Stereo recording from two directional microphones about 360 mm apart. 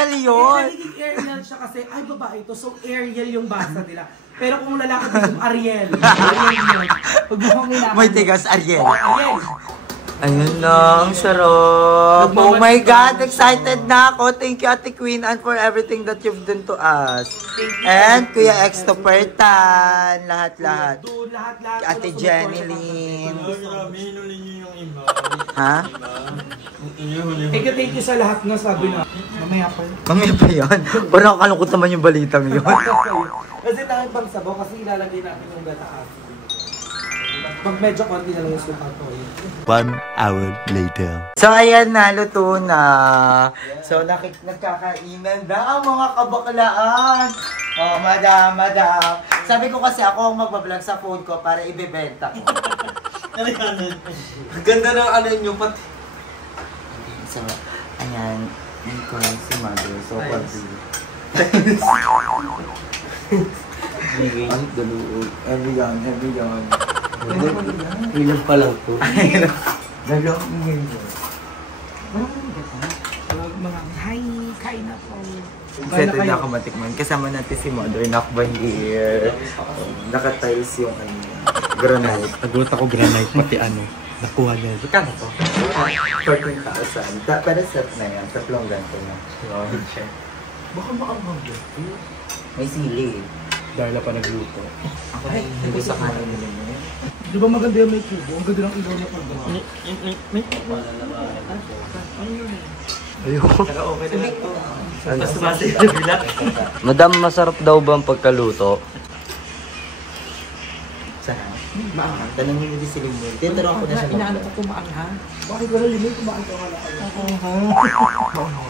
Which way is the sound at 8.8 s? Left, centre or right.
Centre.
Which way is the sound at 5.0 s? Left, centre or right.
Centre.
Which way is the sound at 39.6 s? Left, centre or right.
Centre.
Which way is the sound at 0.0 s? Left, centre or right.
Right.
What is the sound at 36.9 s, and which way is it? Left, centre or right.
Music, centre.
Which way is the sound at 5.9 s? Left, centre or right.
Centre.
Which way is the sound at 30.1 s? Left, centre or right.
Centre.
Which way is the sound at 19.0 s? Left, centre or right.
Right.